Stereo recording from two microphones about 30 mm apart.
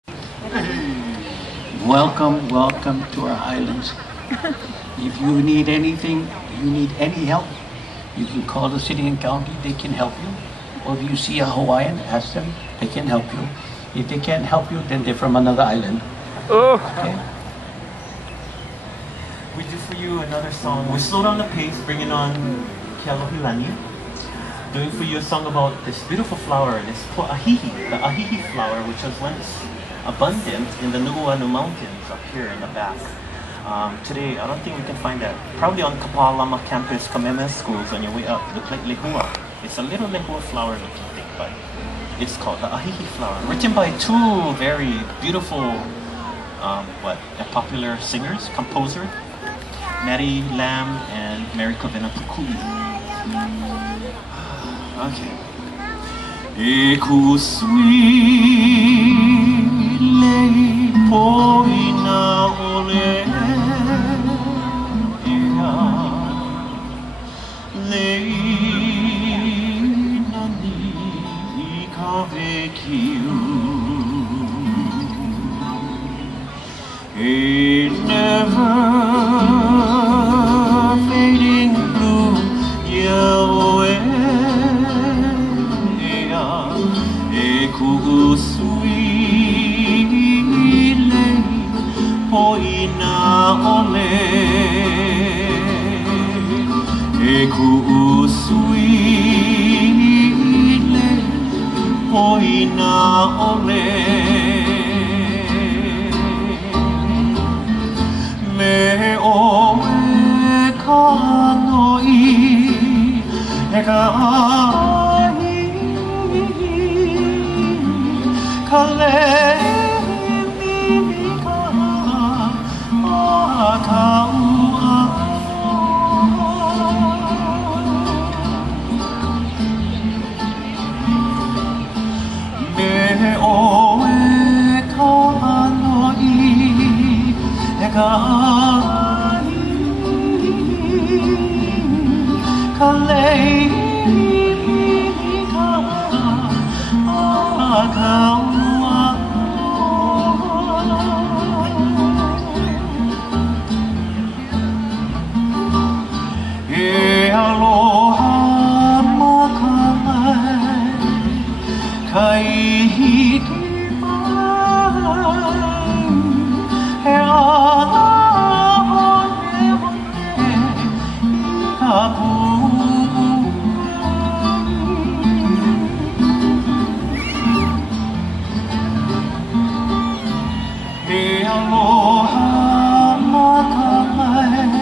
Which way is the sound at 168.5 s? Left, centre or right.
Left.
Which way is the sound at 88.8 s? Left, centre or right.
Right.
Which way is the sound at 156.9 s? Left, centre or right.
Left.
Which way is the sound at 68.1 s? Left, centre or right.
Right.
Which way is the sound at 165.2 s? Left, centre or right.
Left.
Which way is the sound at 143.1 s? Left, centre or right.
Left.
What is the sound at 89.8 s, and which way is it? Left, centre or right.
Music, centre.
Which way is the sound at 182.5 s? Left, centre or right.
Left.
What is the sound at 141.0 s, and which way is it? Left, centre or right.
Music, left.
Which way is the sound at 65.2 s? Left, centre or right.
Centre.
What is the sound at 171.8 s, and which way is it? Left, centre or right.
Music, left.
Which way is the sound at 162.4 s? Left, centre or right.
Left.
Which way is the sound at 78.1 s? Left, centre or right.
Right.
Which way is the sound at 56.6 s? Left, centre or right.
Right.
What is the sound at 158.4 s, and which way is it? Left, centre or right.
Music, left.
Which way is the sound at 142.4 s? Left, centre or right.
Left.